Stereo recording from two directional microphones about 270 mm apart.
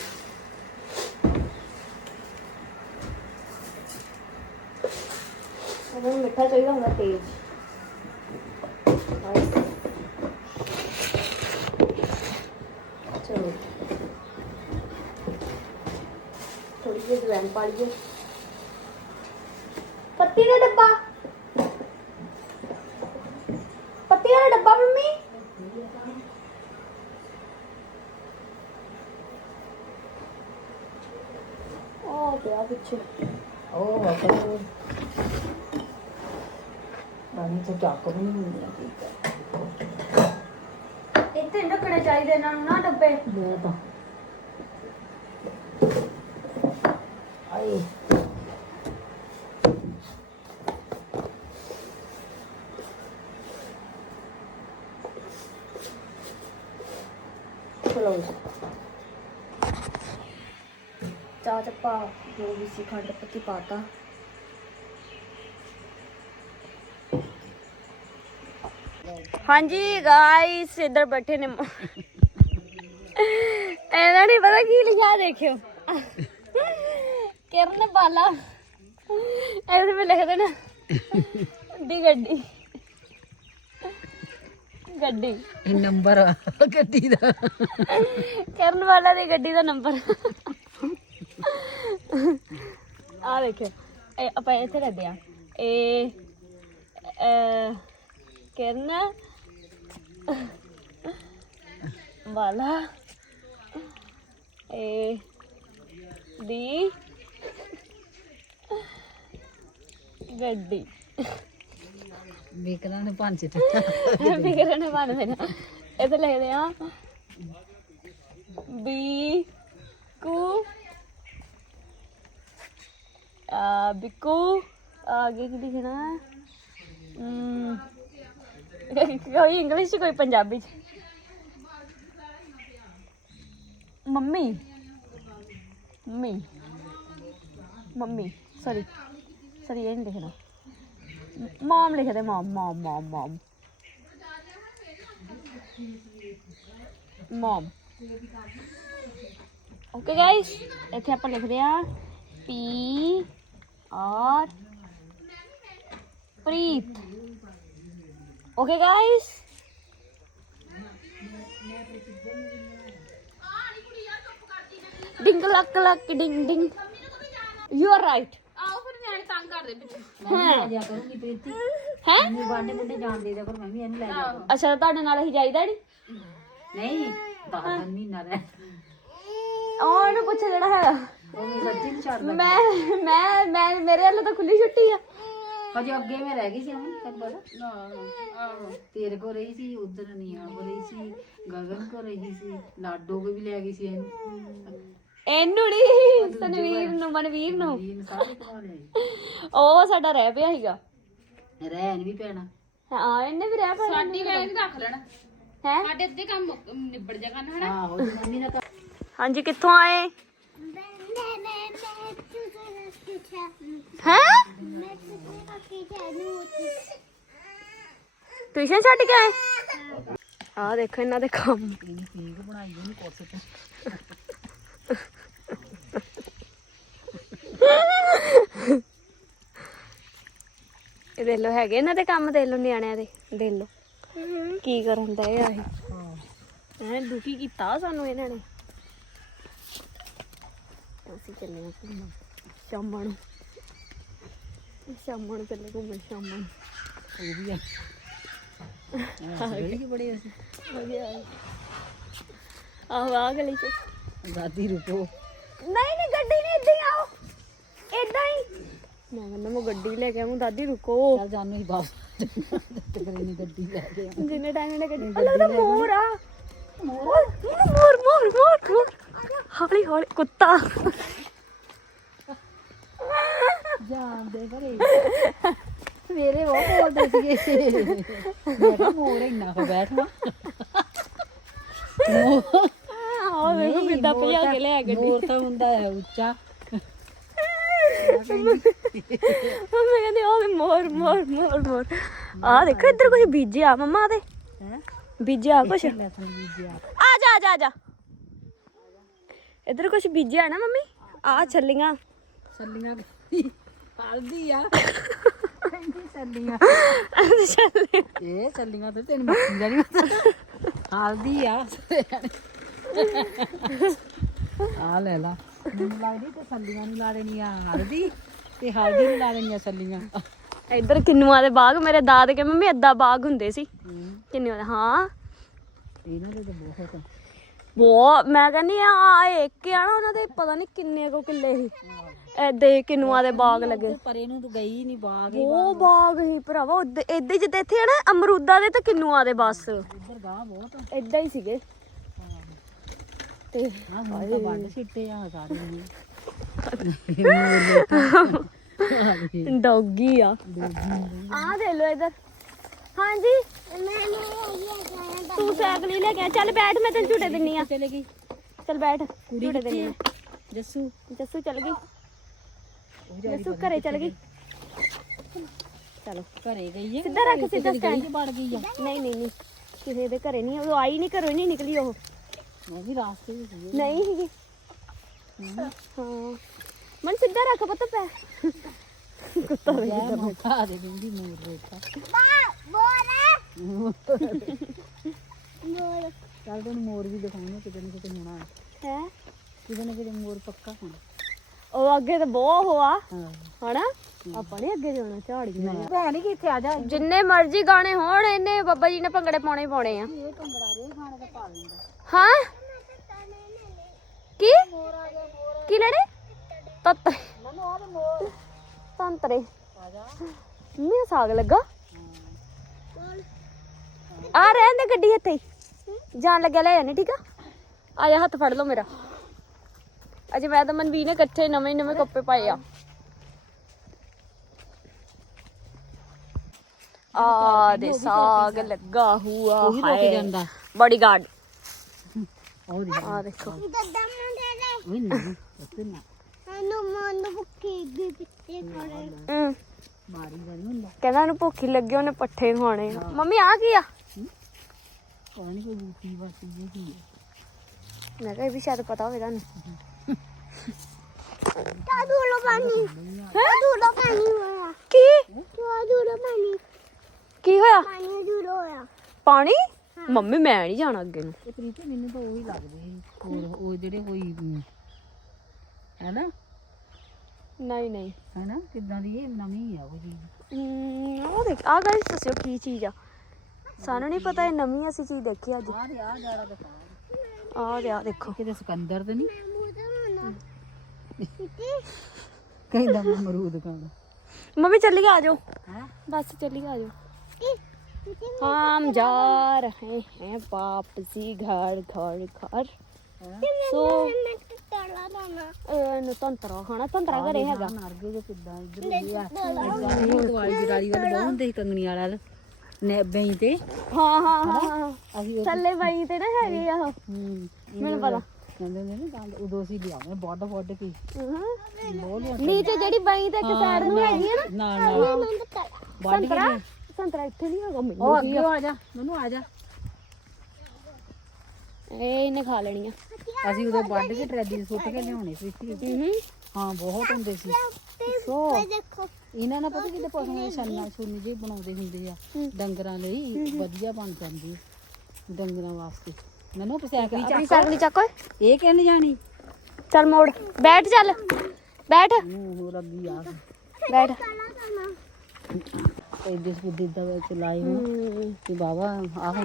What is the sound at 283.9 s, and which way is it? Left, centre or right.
Speech, centre.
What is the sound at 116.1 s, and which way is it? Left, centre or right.
A woman's voice, right.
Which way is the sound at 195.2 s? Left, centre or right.
Centre.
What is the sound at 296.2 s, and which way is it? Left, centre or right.
A child's voice, right.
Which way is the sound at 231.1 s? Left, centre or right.
Centre.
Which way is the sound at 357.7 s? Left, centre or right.
Right.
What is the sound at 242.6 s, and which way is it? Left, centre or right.
Speech, centre.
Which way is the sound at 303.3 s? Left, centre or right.
Centre.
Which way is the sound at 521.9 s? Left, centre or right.
Centre.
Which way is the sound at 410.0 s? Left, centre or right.
Centre.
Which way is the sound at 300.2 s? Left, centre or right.
Centre.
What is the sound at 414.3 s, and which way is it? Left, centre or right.
A woman's voice, centre.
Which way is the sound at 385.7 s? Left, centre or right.
Right.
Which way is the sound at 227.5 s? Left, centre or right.
Centre.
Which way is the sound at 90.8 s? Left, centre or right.
Centre.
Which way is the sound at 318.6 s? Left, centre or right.
Right.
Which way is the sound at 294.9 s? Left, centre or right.
Centre.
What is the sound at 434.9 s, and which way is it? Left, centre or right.
A child's voice, centre.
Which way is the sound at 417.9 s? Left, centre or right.
Centre.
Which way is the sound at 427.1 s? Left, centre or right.
Centre.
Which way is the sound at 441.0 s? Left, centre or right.
Centre.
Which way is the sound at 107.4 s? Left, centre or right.
Right.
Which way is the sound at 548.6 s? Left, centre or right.
Centre.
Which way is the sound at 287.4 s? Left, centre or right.
Centre.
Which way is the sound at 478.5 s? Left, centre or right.
Right.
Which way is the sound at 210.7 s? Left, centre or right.
Centre.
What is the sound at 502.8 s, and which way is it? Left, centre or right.
Speech, centre.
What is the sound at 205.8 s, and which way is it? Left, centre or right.
A woman's voice, left.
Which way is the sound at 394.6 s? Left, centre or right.
Centre.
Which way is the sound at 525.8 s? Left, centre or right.
Right.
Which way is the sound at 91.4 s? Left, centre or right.
Centre.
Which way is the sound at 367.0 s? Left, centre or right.
Centre.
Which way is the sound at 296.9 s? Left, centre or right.
Right.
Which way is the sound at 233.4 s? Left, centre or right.
Right.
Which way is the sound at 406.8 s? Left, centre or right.
Centre.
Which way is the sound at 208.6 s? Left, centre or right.
Centre.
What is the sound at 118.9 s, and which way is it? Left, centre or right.
A woman's voice, right.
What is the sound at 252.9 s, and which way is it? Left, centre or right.
Speech, centre.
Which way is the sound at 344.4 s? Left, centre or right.
Right.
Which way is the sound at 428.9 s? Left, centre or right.
Right.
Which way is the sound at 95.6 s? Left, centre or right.
Right.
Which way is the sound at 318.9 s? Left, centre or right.
Centre.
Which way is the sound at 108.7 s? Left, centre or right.
Centre.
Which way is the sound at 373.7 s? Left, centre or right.
Centre.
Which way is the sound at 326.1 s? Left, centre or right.
Left.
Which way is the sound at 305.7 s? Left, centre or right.
Centre.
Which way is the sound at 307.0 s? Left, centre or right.
Right.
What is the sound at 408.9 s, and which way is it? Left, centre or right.
Speech, centre.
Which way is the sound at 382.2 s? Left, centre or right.
Right.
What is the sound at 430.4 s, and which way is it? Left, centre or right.
Speech, centre.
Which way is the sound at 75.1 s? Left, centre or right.
Right.